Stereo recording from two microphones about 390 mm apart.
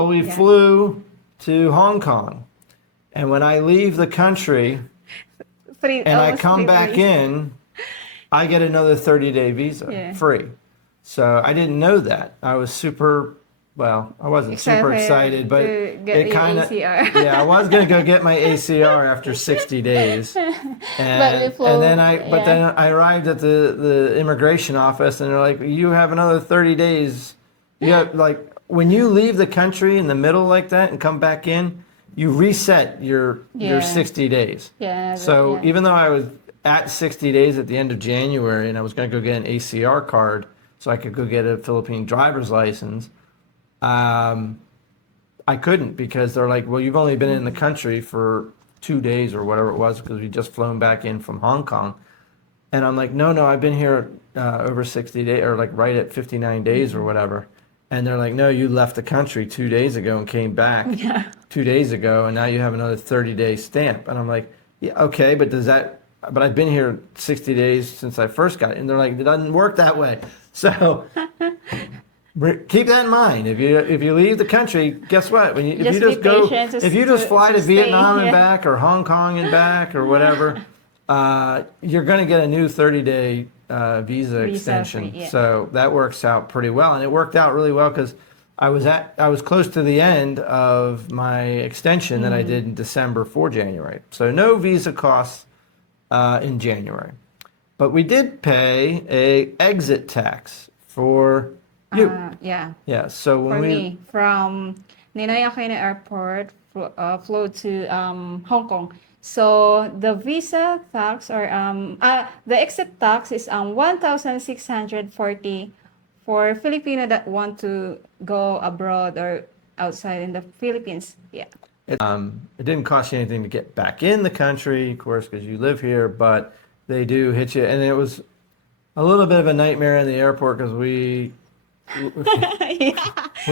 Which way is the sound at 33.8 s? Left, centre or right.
Left.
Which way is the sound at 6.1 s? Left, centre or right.
Left.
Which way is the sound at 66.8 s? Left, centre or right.
Left.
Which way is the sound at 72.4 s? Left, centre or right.
Left.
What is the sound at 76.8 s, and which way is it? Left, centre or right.
Speech, left.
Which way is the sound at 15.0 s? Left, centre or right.
Left.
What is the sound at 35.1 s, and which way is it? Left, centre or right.
Speech, left.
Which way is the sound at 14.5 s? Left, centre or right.
Right.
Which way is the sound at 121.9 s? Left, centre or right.
Left.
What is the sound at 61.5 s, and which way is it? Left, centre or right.
Speech, left.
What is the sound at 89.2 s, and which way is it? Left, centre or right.
Speech, left.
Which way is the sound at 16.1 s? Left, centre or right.
Left.